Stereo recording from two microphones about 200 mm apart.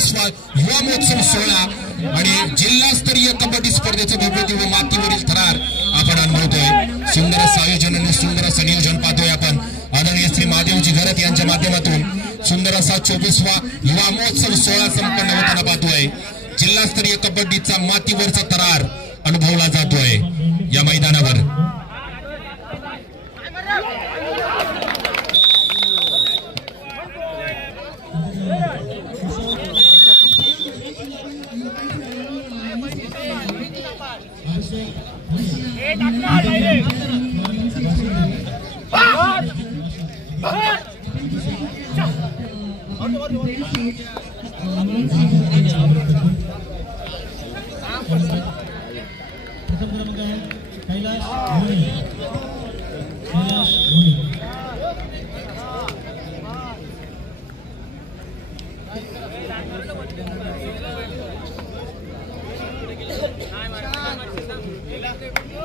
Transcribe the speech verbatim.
युवा महोत्सव सोहळा आणि जिल्हास्तरीय कबड्डी स्पर्धेचं भव्य दिव्य मातीवरील थरार आपण अनुभवतोय। सुंदर आयोजन आणि सुंदर असं नियोजन पाहतोय आपण आदरणीय श्री महादेवजी घरत यांच्या माध्यमातून सुंदर असा चोवीसवा युवा महोत्सव सोहळा संपन्न होताना पाहतोय। जिल्हास्तरीय कबड्डीचा मातीवरचा थरार अनुभवला जातोय या मैदानावर।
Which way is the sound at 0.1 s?
65° left (ahead or behind).